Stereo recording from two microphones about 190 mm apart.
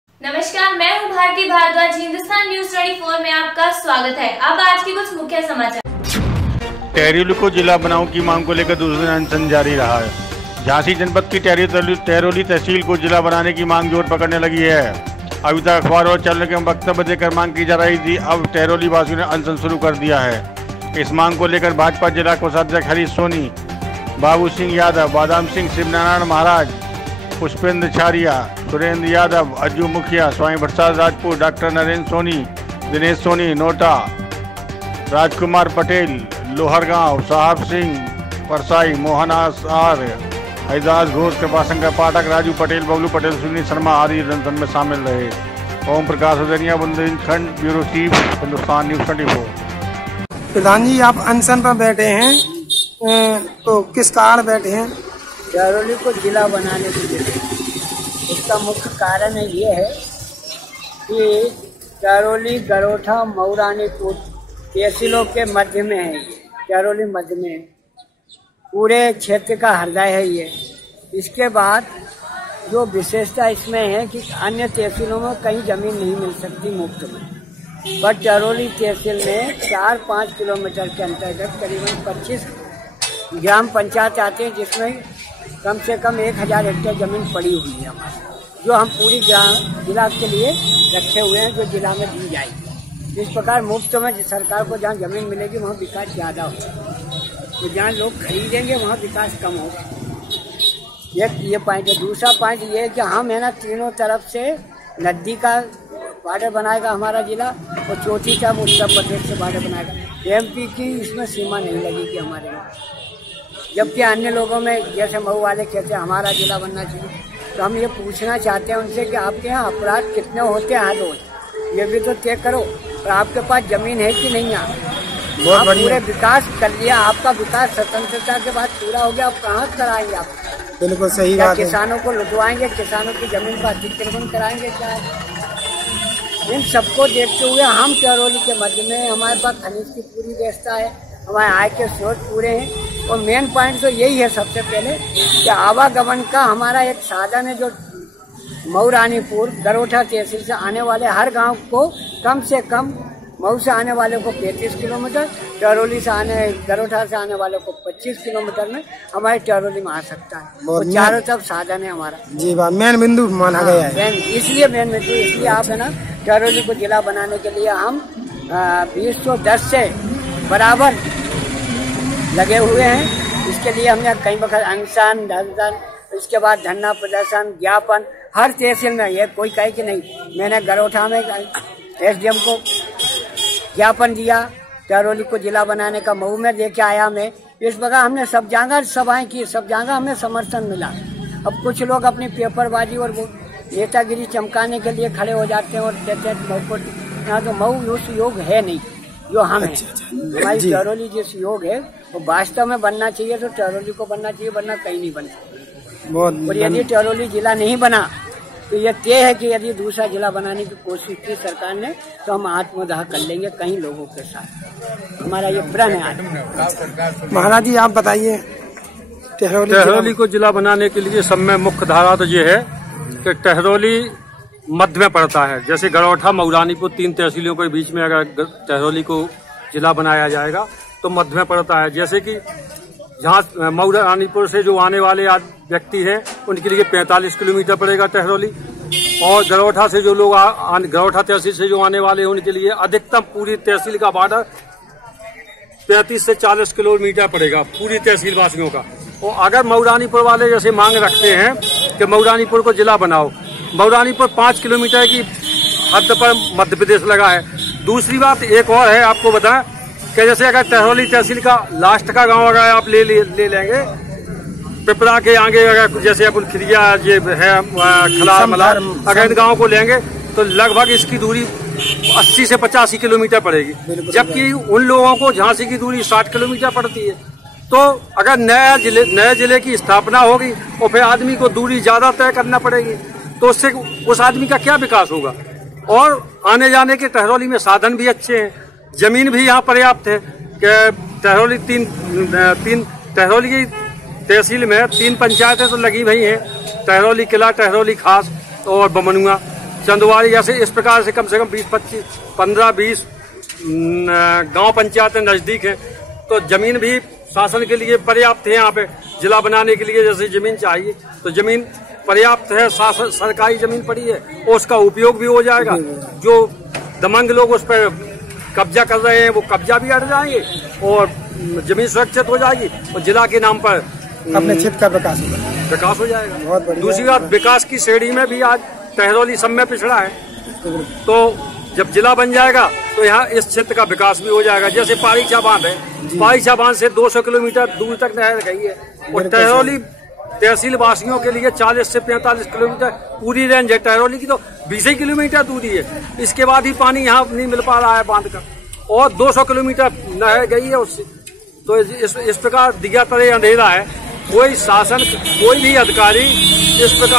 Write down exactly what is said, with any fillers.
नमस्कार, मैं हूं भारती भारद्वाज। हिंदुस्तान न्यूज चौबीस में आपका स्वागत है। अब आज की कुछ मुख्य समाचार। टेहरी को जिला बनाओ की मांग को लेकर दूसरे दिन अनशन जारी रहा है। झांसी जनपद की टेहरी तहसील को जिला बनाने की मांग जोर पकड़ने लगी है। अभी तक अखबार और चैनल के वक्तव्य देकर मांग की जा रही थी, अब टेहरी वासियों ने अनशन शुरू कर दिया है। इस मांग को लेकर भाजपा जिला कोषाध्यक्ष हरीश सोनी, बाबू सिंह यादव, बादाम सिंह, शिवनारायण महाराज, पुष्पेंद्र छारिया, सुरेंद्र यादव, अज्जू मुखिया, स्वामी प्रसाद राजपूत, डॉक्टर नरेंद्र सोनी, दिनेश सोनी, नोटा, राजकुमार पटेल, लोहरगांव, साहब सिंह परसाई, मोहन आर्य, हरिदास घोष, कृपाशंकर पाठक, राजू पटेल, बबलू पटेल, सुनील शर्मा आदि अनशन में शामिल रहे। Om Prakash उदनिया, Bundelkhand bureau chief, Hindustan news चौबीस। प्रधान जी, आप अनशन पर बैठे हैं, तो किस कारण बैठे हैं? टेहरी को जिला बनाने के लिए। इसका मुख्य कारण ये है कि टेहरी, गरोठा, मऊरानीपुर तहसीलों के मध्य में है। ये टेहरी मध्य में पूरे क्षेत्र का हृदय है ये। इसके बाद जो विशेषता इसमें है कि अन्य तहसीलों में कहीं जमीन नहीं मिल सकती मुफ्त में, बट टेहरी तहसील में चार पाँच किलोमीटर के अंतर्गत करीबन पच्चीस ग्राम पंचायत आते हैं, जिसमें कम से कम एक हजार हेक्टेयर जमीन पड़ी हुई है हमारी, जो हम पूरी जिला के लिए रखे हुए हैं, जो जिला में दी जाएगी। इस प्रकार मुफ्त में सरकार को जहाँ जमीन मिलेगी वहाँ विकास ज़्यादा होगा, तो जहाँ लोग खरीदेंगे वहाँ विकास कम होगा। ये ये पॉइंट है। दूसरा पॉइंट ये है कि हम है ना तीनों तरफ से नदी का बॉर्डर बनाएगा हमारा जिला, और चौथी तरफ उत्तर प्रदेश से बॉर्डर बनाएगा। एमपी की इसमें सीमा नहीं लगेगी हमारे यहाँ, जबकि अन्य लोगों में जैसे मऊ वाले कहते हैं हमारा जिला बनना चाहिए। तो हम ये पूछना चाहते हैं उनसे कि आपके यहाँ अपराध कितने होते हैं हर रोज, ये भी तो तय करो। और आपके पास जमीन है कि नहीं? आप पूरे विकास कर लिया, आपका विकास स्वतंत्रता के बाद पूरा हो गया, आप कहाँ कराएंगे? आप बिल्कुल सही बात है। किसानों को लुटवाएंगे, किसानों की जमीन पर अतिक्रमण कराएंगे क्या? इन सबको देखते हुए हम टेहरी के मध्य में, हमारे पास खनिज की पूरी व्यवस्था है, हमारे आय के स्रोत पूरे हैं, और मेन पॉइंट तो यही है सबसे पहले कि आवागमन का हमारा एक साधन है, जो मऊरानीपुर गरोठा तहसील से आने वाले हर गांव को कम से कम, मऊ से आने वाले को पैंतीस किलोमीटर, टेहरी से आने गरोठा से आने वाले को पच्चीस किलोमीटर में हमारे टेहरी में आ सकता है। तो चारों तरफ साधन है हमारा। जी बात मेन बिंदु माना गया है, इसलिए मेन बिंदु इसलिए आप है ना टेहरी को जिला बनाने के लिए हम बीस सौ दस से बराबर लगे हुए हैं। इसके लिए हमने कई वक्त अनशन, धरना, इसके बाद धरना प्रदर्शन, ज्ञापन हर तहसील में। ये कोई कहे कि नहीं, मैंने गरोठा में एसडीएम को ज्ञापन दिया, टेहरी को जिला बनाने का मऊ में लेके आया मैं। इस प्रकार हमने सब जगह सभाएं की, सब जगह हमें समर्थन मिला। अब कुछ लोग अपनी पेपरबाजी और नेतागिरी चमकाने के लिए खड़े हो जाते हैं और कहते हैं मऊ को, यहाँ तो मऊ उस योग है नहीं जो हम है। हमारी टहरौली जिस योग है वो वास्तव में बनना चाहिए तो टहरौली को बनना चाहिए, वरना कहीं नहीं बन सकता। और यदि टहरौली जिला नहीं बना तो ये तय है कि यदि दूसरा जिला बनाने की कोशिश की सरकार ने तो हम आत्मदाह कर लेंगे कई लोगों के साथ। हमारा ये प्रण है। महाराज जी आप बताइए, टहरौली को जिला बनाने के लिए सब में मुख्य धारा तो ये है कि टहरौली मध्य में पड़ता है। जैसे गड़ौठा मऊरानीपुर तीन तहसीलों के बीच में अगर टहरौली को जिला बनाया जाएगा तो मध्य में पड़ता है। जैसे कि जहाँ मऊरानीपुर से जो आने वाले व्यक्ति हैं उनके लिए पैंतालीस किलोमीटर पड़ेगा टहरौली, और गड़ौठा से जो लोग गड़ौठा तहसील से जो आने वाले हैं उनके लिए अधिकतम पूरी तहसील का बॉर्डर पैंतीस से चालीस किलोमीटर पड़ेगा पूरी तहसील वासियों का। और अगर मऊरानीपुर वाले जैसे मांग रखते हैं कि मऊरानीपुर को जिला बनाओ, मऊरानीपुर पाँच किलोमीटर की हद पर मध्य प्रदेश लगा है। दूसरी बात एक और है, आपको बताएं कि जैसे अगर टहरौली तहसील का लास्ट का गांव अगर आप ले ले, ले लेंगे, पिपरा के आगे अगर जैसे अपन खिरिया ये है खलार मलार, अगर इन गाँव को लेंगे तो लगभग इसकी दूरी अस्सी से पचासी किलोमीटर पड़ेगी, जबकि उन लोगों को झांसी की दूरी साठ किलोमीटर पड़ती है। तो अगर नया जिले नए जिले की स्थापना होगी और फिर आदमी को दूरी ज्यादा तय करना पड़ेगी तो उससे उस आदमी का क्या विकास होगा। और आने जाने के टहरौली में साधन भी अच्छे हैं, जमीन भी यहाँ पर्याप्त है कि टहरौली तीन तीन टहरौली की तहसील में तीन पंचायतें तो लगी हुई हैं, टहरौली किला, टहरौली खास और बमनुआ, चंदवारी। जैसे इस प्रकार से कम से कम बीस पच्चीस पंद्रह बीस गांव पंचायतें नजदीक हैं, तो जमीन भी शासन के लिए पर्याप्त है। यहाँ पे जिला बनाने के लिए जैसे जमीन चाहिए तो जमीन पर्याप्त है, शासन सरकारी जमीन पड़ी है और उसका उपयोग भी हो जाएगा। जो दमंग लोग उस पर कब्जा कर रहे हैं वो कब्जा भी हट जाएंगे और जमीन सुरक्षित हो जाएगी और जिला के नाम पर अपने क्षेत्र का विकास विकास हो जाएगा। दूसरी बात, विकास की श्रेणी में भी आज टहरौली सब में पिछड़ा है, तो जब जिला बन जाएगा तो यहाँ इस क्षेत्र का विकास भी हो जाएगा। जैसे पारीछा बांध है, पारीछा बांध से दो सौ किलोमीटर दूर तक नहर गई है और टहरौली तहसील वासियों के लिए चालीस से पैंतालीस किलोमीटर पूरी रेंज है टहरौली की, तो बीस किलोमीटर दूरी है। इसके बाद ही पानी यहाँ नहीं मिल पा रहा है बांध का, और दो सौ किलोमीटर नहर गई है उससे। तो इस, इस प्रकार दिया तरह अंधेरा है। कोई शासन कोई भी अधिकारी इस प्रकार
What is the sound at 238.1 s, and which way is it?
Speech, 15° left (ahead or behind).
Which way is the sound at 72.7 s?
5° right (ahead or behind).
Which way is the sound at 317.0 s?
15° left (ahead or behind).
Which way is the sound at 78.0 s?
5° right (ahead or behind).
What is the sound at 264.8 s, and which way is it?
Speech, 5° left (ahead or behind).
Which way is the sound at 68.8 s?
Centre (ahead or behind).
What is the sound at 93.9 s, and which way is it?
Speech, centre (ahead or behind).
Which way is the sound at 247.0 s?
50° right (ahead or behind).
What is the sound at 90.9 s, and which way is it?
Speech, 30° right (ahead or behind).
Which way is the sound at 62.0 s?
Centre (ahead or behind).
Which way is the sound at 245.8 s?
20° right (ahead or behind).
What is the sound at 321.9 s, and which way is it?
A man's voice, 15° left (ahead or behind).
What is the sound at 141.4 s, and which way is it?
Speech, centre (ahead or behind).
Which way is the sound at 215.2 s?
10° right (ahead or behind).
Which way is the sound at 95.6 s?
20° left (ahead or behind).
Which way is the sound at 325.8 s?
15° left (ahead or behind).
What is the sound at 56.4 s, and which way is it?
Speech, 10° left (ahead or behind).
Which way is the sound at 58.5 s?
Centre (ahead or behind).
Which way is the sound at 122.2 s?
5° left (ahead or behind).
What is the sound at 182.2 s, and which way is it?
A man's voice, 10° left (ahead or behind).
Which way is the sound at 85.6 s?
Centre (ahead or behind).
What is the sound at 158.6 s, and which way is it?
Speech, centre (ahead or behind).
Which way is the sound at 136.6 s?
Centre (ahead or behind).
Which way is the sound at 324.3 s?
5° right (ahead or behind).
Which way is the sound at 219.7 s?
5° left (ahead or behind).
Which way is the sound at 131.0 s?
Centre (ahead or behind).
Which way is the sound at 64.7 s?
Centre (ahead or behind).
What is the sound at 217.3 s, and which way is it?
A man's voice, 10° left (ahead or behind).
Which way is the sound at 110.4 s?
Centre (ahead or behind).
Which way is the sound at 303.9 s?
10° left (ahead or behind).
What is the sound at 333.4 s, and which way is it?
A man's voice, 15° left (ahead or behind).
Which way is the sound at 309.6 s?
10° left (ahead or behind).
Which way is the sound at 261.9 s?
Centre (ahead or behind).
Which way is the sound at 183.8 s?
Centre (ahead or behind).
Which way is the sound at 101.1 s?
Centre (ahead or behind).